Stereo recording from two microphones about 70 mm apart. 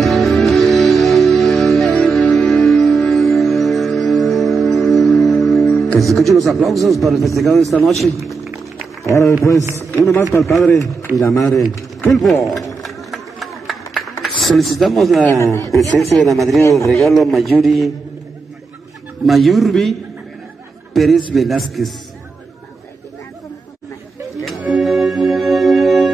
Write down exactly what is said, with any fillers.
Que se escuchen los aplausos para el festejado de esta noche. Ahora después, uno más para el padre y la madre. ¡Pulpo! Solicitamos la presencia de la madrina del regalo, Mayuri Mayurbi Pérez Velázquez.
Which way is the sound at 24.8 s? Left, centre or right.
Centre.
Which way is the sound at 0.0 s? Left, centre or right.
Centre.